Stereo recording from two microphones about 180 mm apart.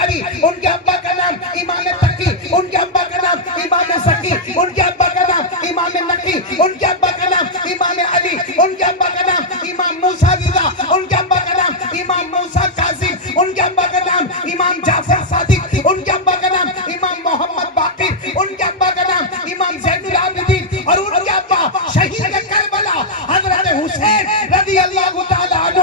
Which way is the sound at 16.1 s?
45° left (ahead or behind).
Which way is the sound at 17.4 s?
30° left (ahead or behind).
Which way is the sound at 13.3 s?
45° left (ahead or behind).